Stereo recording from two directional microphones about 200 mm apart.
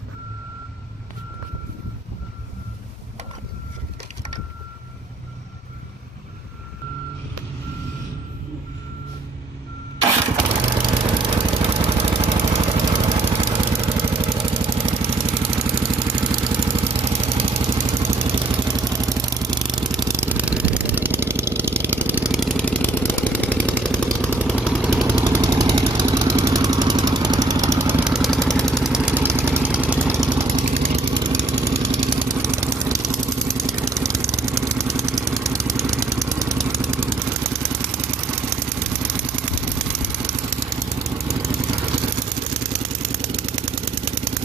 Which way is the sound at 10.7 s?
25° right (ahead or behind).